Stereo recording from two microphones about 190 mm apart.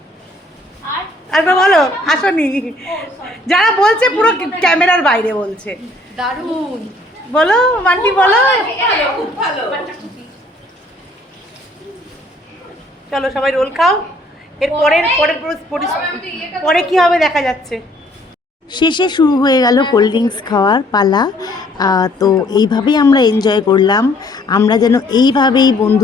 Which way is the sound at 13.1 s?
Centre (ahead or behind).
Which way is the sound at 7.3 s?
5° left (ahead or behind).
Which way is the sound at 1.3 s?
5° left (ahead or behind).